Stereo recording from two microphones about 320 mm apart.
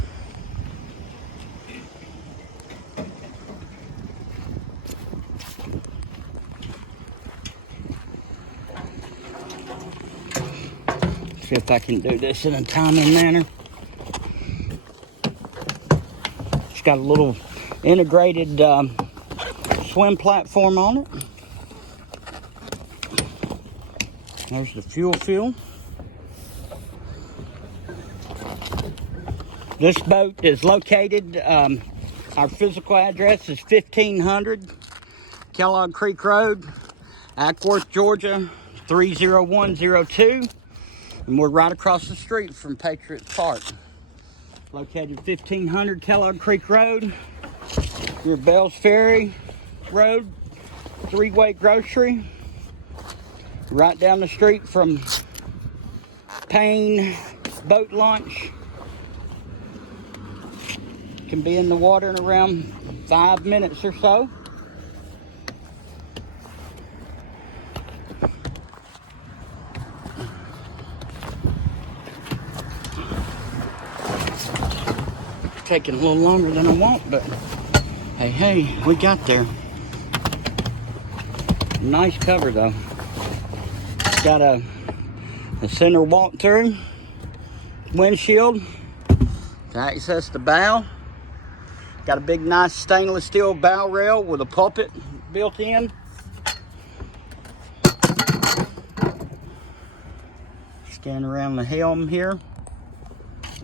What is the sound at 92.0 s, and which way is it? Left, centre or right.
Speech, centre.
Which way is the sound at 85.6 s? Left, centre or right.
Centre.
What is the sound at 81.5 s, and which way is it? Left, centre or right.
Speech, right.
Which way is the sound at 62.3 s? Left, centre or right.
Right.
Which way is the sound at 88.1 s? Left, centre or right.
Centre.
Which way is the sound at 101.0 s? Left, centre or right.
Centre.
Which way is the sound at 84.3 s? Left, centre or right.
Right.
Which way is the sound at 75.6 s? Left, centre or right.
Right.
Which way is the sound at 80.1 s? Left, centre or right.
Centre.